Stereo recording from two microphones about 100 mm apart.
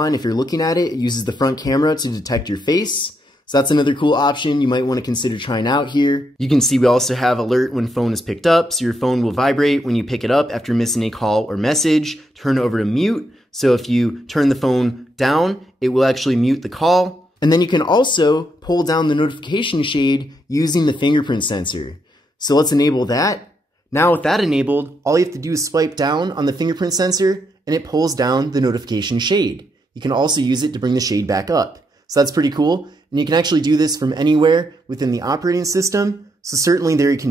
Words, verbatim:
If you're looking at it, it uses the front camera to detect your face. So that's another cool option you might want to consider trying out here. You can see we also have alert when phone is picked up. So your phone will vibrate when you pick it up after missing a call or message. Turn over to mute. So if you turn the phone down, it will actually mute the call. And then you can also pull down the notification shade using the fingerprint sensor. So let's enable that. Now with that enabled, all you have to do is swipe down on the fingerprint sensor and it pulls down the notification shade. You can also use it to bring the shade back up. So that's pretty cool. And you can actually do this from anywhere within the operating system. So certainly there you can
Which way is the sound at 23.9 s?
25° left (ahead or behind).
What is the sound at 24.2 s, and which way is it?
Speech, centre (ahead or behind).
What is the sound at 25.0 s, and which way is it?
Speech, 30° right (ahead or behind).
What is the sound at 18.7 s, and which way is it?
Speech, 40° left (ahead or behind).